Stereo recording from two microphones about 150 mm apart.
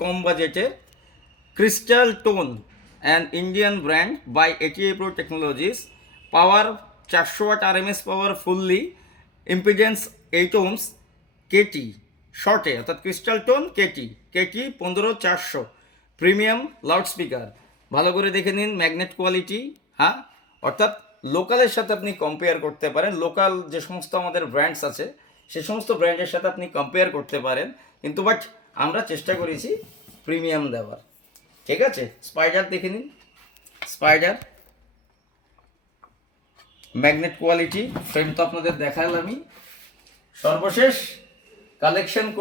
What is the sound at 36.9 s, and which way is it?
Speech, 80° left.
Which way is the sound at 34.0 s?
75° left (ahead or behind).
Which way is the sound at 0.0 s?
75° left (ahead or behind).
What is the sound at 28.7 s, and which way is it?
Speech, 60° left (ahead or behind).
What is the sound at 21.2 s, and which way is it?
Speech, 75° left (ahead or behind).